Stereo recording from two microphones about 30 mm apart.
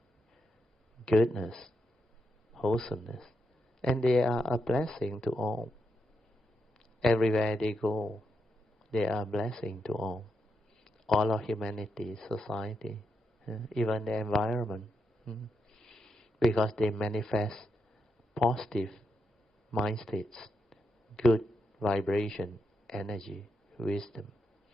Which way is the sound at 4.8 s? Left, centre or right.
Centre.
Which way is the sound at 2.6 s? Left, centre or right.
Centre.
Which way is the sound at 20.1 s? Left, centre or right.
Centre.